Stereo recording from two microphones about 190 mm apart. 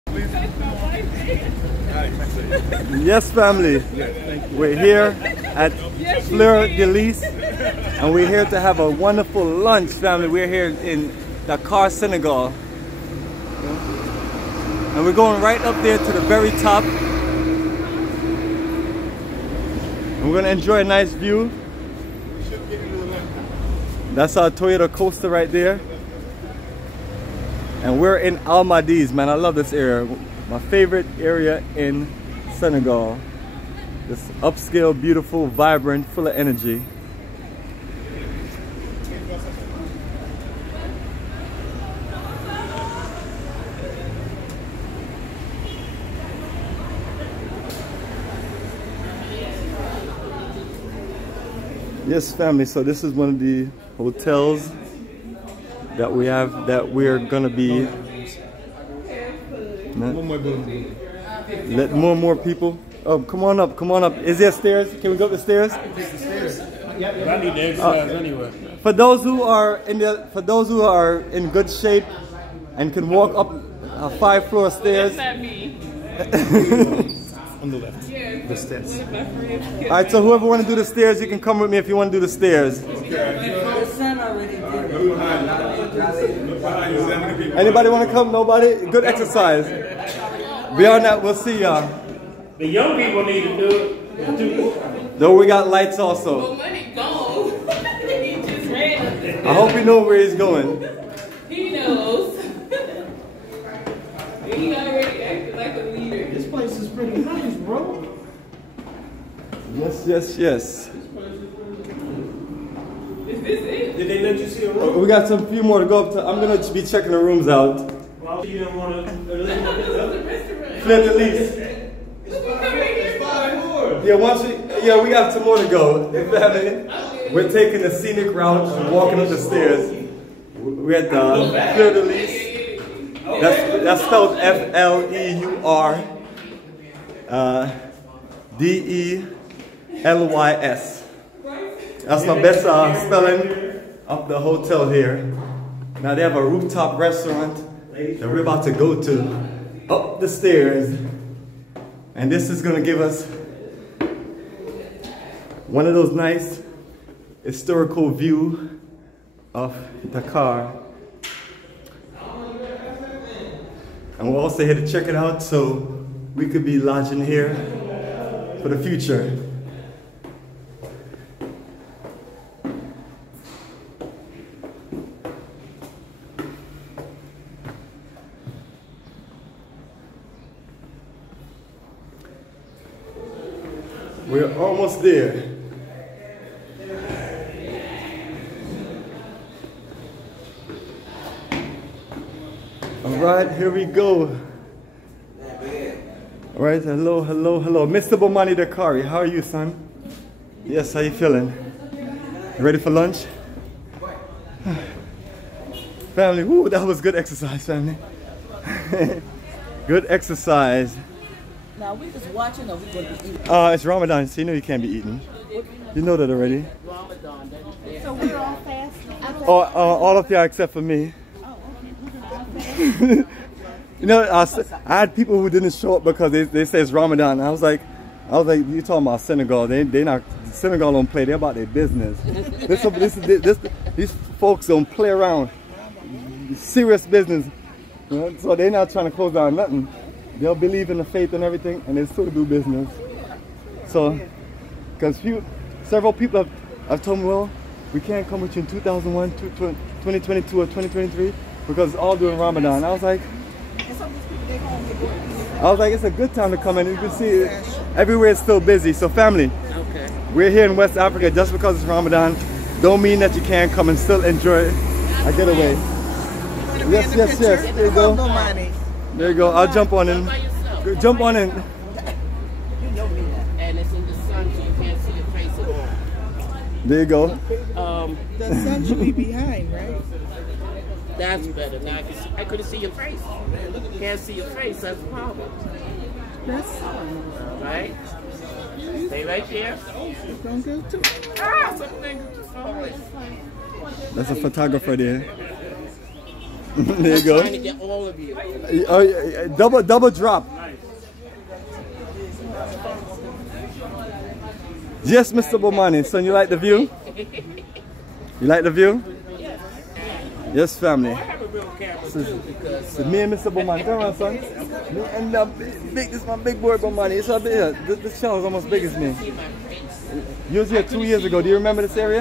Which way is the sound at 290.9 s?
75° left (ahead or behind).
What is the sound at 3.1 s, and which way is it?
Speech, 10° right (ahead or behind).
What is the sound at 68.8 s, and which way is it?
A man's voice, 5° right (ahead or behind).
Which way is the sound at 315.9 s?
10° right (ahead or behind).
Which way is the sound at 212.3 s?
25° right (ahead or behind).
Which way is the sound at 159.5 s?
Centre (ahead or behind).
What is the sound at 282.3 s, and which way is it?
Speech, 15° left (ahead or behind).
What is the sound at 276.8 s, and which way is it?
Speech, 15° left (ahead or behind).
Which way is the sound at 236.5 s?
10° left (ahead or behind).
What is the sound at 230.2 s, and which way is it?
Speech, 5° left (ahead or behind).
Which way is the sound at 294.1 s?
60° left (ahead or behind).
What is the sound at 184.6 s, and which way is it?
A man's voice, 5° right (ahead or behind).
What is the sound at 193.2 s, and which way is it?
Speech, 20° right (ahead or behind).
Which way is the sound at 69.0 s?
10° right (ahead or behind).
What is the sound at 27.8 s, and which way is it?
A man's voice, 5° right (ahead or behind).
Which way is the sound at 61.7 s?
Centre (ahead or behind).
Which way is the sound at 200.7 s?
Centre (ahead or behind).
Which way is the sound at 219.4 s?
10° right (ahead or behind).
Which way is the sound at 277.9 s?
35° left (ahead or behind).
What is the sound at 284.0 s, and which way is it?
Speech, 15° left (ahead or behind).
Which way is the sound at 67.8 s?
10° left (ahead or behind).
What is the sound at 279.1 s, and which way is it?
A man's voice, 45° left (ahead or behind).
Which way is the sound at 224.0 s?
5° left (ahead or behind).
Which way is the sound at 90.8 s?
Centre (ahead or behind).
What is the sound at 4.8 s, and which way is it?
Speech, 5° right (ahead or behind).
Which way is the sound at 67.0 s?
25° right (ahead or behind).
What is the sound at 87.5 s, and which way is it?
A man's voice, 20° left (ahead or behind).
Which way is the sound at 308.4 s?
Centre (ahead or behind).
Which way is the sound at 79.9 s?
25° right (ahead or behind).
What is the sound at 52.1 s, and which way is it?
A man's voice, 20° right (ahead or behind).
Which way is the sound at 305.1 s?
Centre (ahead or behind).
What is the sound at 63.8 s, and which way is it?
A man's voice, 5° left (ahead or behind).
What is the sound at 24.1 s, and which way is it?
Speech, 5° right (ahead or behind).